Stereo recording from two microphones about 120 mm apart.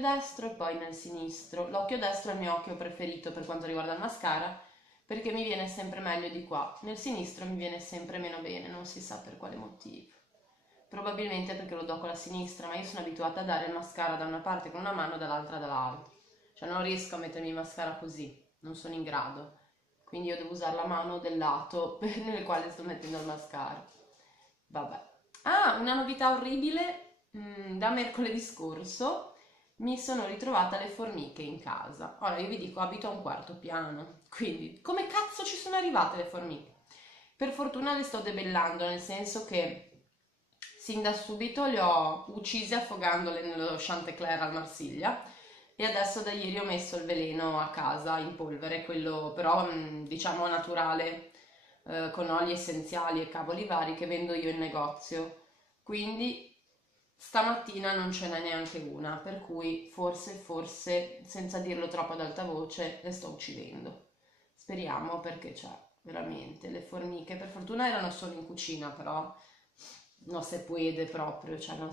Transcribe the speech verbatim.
destro e poi nel sinistro. L'occhio destro è il mio occhio preferito per quanto riguarda il mascara, perché mi viene sempre meglio di qua. Nel sinistro mi viene sempre meno bene, non si sa per quale motivo. Probabilmente perché lo do con la sinistra, ma io sono abituata a dare il mascara da una parte con una mano e dall'altra dall'altra. Cioè non riesco a mettermi il mascara così, non sono in grado. Quindi io devo usare la mano del lato nel quale sto mettendo il mascara. Vabbè. Ah, una novità orribile, mm, da mercoledì scorso mi sono ritrovata le formiche in casa. Ora io vi dico, abito a un quarto piano, quindi come cazzo ci sono arrivate le formiche? Per fortuna le sto debellando, nel senso che sin da subito le ho uccise affogandole nello Chanticleer al Marsiglia e adesso da ieri ho messo il veleno a casa in polvere, quello però diciamo naturale, eh, con oli essenziali e cavoli vari che vendo io in negozio. Quindi stamattina non ce n'è neanche una, per cui forse, forse, senza dirlo troppo ad alta voce, le sto uccidendo. Speriamo, perché c'è veramente le formiche. Per fortuna erano solo in cucina, però non si puede proprio, cioè non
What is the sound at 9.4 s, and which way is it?
Speech, 10° left (ahead or behind).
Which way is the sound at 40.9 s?
15° left (ahead or behind).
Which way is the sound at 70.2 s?
15° left (ahead or behind).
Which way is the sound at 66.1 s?
15° left (ahead or behind).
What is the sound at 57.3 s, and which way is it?
Speech, 10° left (ahead or behind).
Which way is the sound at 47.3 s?
20° left (ahead or behind).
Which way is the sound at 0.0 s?
15° left (ahead or behind).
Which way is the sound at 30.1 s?
20° left (ahead or behind).